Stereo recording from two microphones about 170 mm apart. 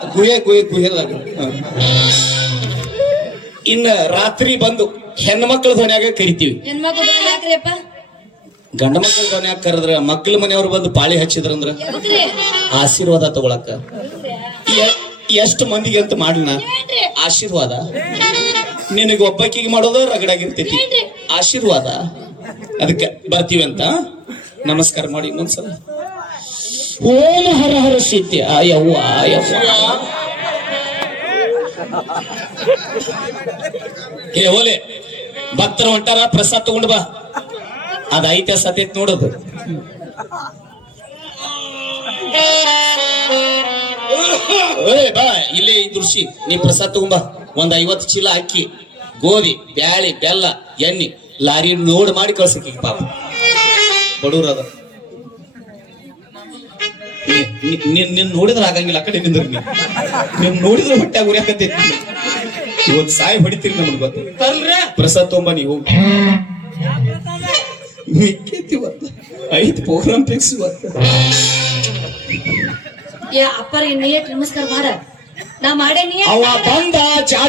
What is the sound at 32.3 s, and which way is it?
Chatter, 30° right (ahead or behind).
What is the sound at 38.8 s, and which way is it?
A man's voice, 30° right (ahead or behind).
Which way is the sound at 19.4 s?
30° right (ahead or behind).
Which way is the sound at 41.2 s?
35° right (ahead or behind).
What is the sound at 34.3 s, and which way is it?
Speech, 30° right (ahead or behind).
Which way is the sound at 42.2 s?
35° right (ahead or behind).